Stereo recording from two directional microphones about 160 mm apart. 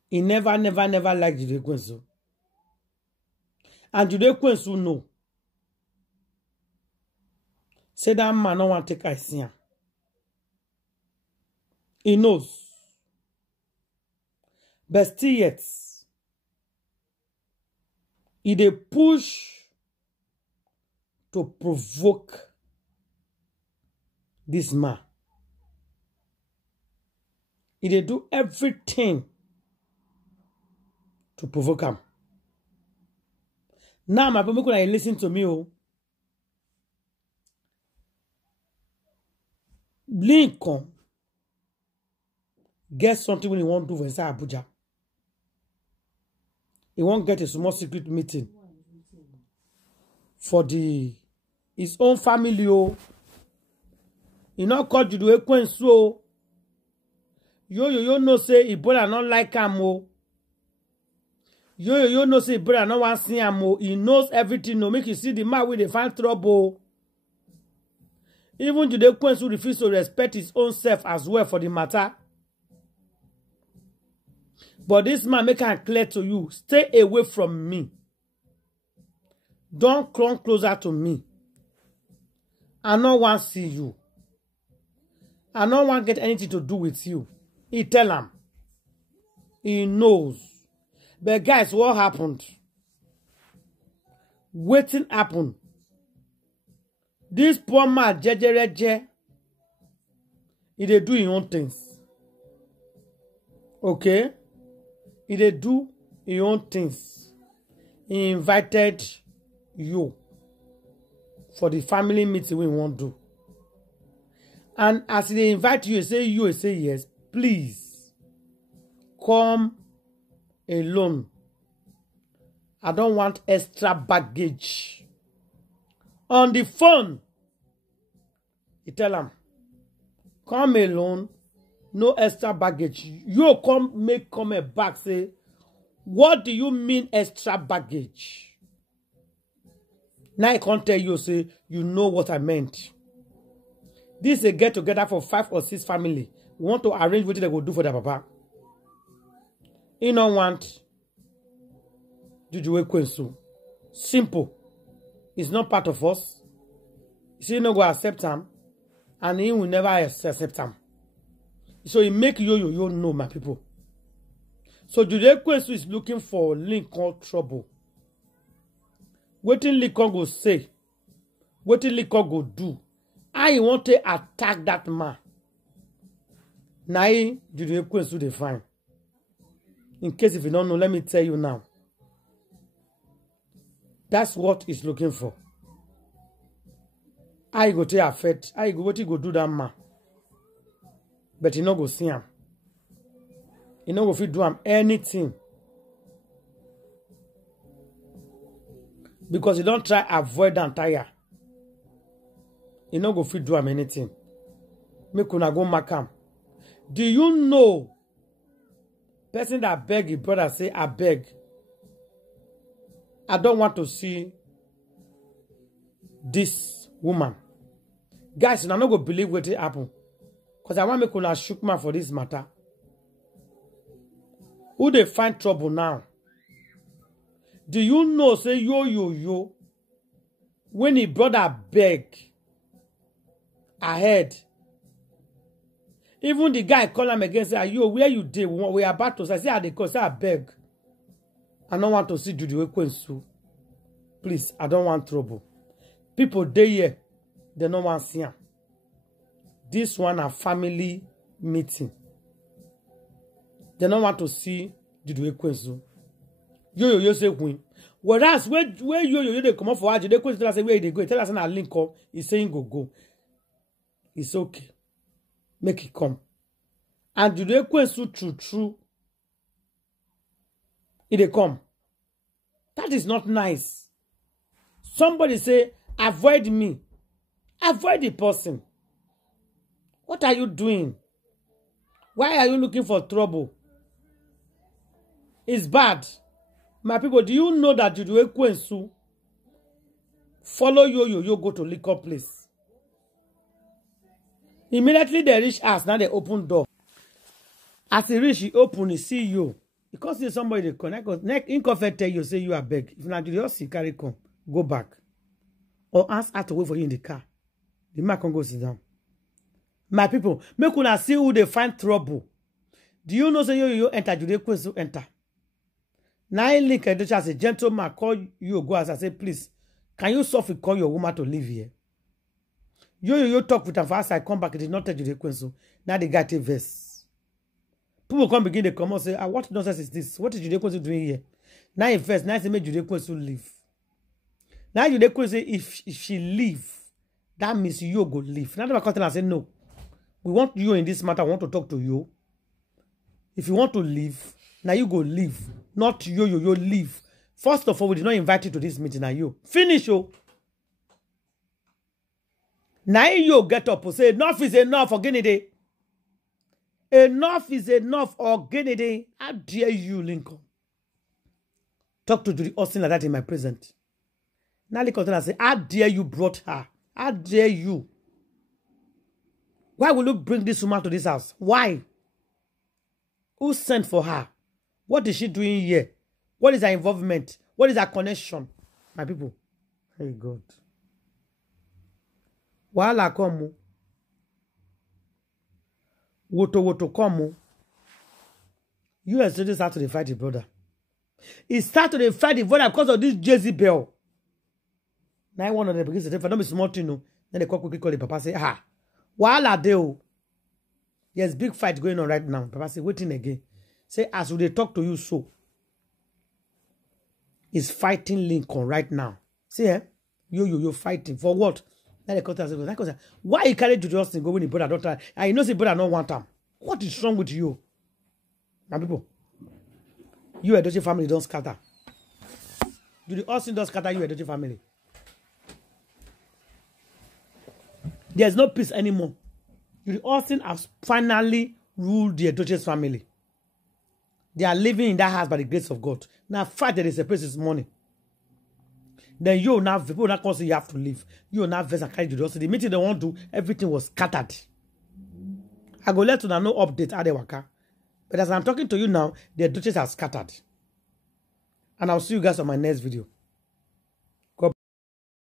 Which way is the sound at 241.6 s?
35° left (ahead or behind).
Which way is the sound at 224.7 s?
35° left (ahead or behind).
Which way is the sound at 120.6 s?
30° left (ahead or behind).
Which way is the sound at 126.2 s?
30° left (ahead or behind).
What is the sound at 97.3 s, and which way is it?
Speech, 30° left (ahead or behind).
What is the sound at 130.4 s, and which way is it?
Speech, 30° left (ahead or behind).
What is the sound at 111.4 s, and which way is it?
Speech, 30° left (ahead or behind).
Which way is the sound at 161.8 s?
30° left (ahead or behind).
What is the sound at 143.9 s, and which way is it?
Speech, 35° left (ahead or behind).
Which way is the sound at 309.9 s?
Centre (ahead or behind).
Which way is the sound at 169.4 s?
35° left (ahead or behind).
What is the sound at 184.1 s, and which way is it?
Speech, 35° left (ahead or behind).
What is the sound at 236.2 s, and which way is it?
Speech, 35° left (ahead or behind).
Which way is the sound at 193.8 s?
35° left (ahead or behind).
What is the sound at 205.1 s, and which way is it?
Speech, 35° left (ahead or behind).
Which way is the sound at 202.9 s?
35° left (ahead or behind).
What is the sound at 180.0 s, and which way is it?
Speech, 35° left (ahead or behind).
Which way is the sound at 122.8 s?
30° left (ahead or behind).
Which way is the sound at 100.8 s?
30° left (ahead or behind).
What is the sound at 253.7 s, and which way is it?
Speech, 35° left (ahead or behind).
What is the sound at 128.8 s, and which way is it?
Speech, 35° left (ahead or behind).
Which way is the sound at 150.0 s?
35° left (ahead or behind).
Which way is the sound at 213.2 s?
35° left (ahead or behind).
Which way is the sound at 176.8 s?
35° left (ahead or behind).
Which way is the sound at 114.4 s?
35° left (ahead or behind).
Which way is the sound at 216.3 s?
35° left (ahead or behind).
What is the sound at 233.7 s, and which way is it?
Speech, 35° left (ahead or behind).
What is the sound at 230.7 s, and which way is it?
Speech, 35° left (ahead or behind).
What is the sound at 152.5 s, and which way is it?
Speech, 35° left (ahead or behind).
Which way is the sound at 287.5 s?
35° left (ahead or behind).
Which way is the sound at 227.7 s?
35° left (ahead or behind).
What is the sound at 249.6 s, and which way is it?
Speech, 35° left (ahead or behind).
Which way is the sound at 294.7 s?
35° left (ahead or behind).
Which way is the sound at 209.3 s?
35° left (ahead or behind).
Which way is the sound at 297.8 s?
10° left (ahead or behind).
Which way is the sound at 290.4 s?
35° left (ahead or behind).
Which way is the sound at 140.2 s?
35° left (ahead or behind).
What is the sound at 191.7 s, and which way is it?
Speech, 35° left (ahead or behind).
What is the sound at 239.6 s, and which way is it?
Speech, 35° left (ahead or behind).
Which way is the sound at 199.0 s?
35° left (ahead or behind).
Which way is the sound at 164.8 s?
30° left (ahead or behind).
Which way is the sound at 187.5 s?
35° left (ahead or behind).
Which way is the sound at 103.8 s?
35° left (ahead or behind).